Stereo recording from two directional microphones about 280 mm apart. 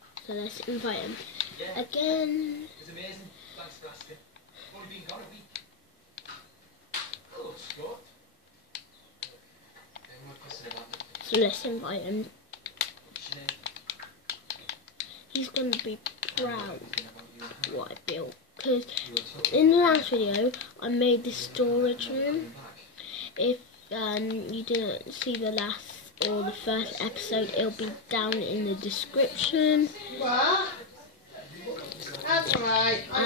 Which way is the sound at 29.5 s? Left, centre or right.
Left.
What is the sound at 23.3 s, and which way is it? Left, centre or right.
Speech, left.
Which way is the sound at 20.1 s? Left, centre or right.
Left.